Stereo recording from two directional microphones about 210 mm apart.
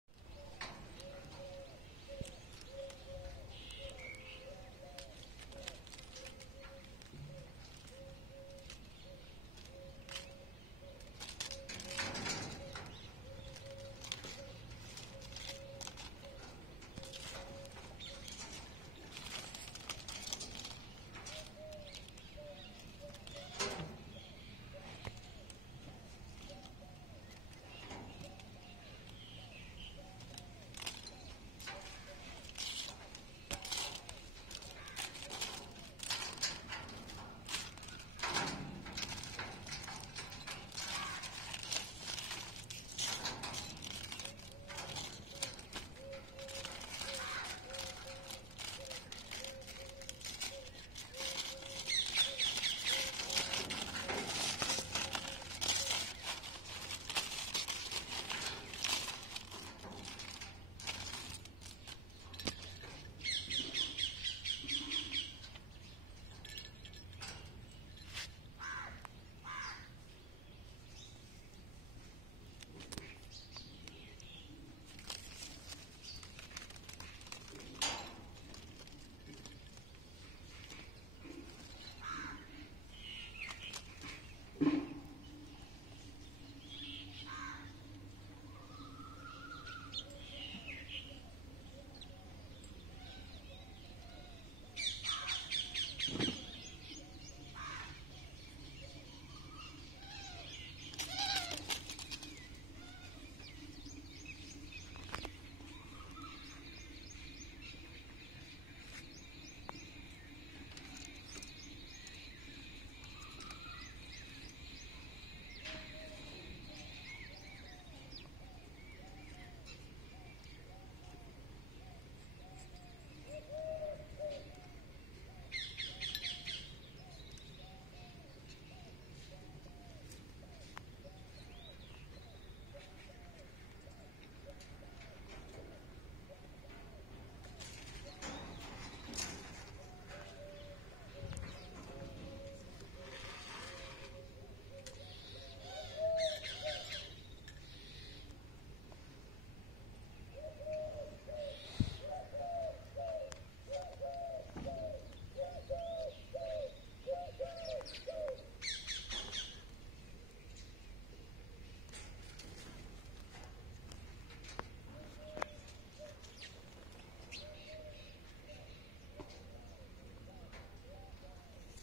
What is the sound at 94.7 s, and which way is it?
Bird, 40° left (ahead or behind).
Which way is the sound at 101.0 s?
35° left (ahead or behind).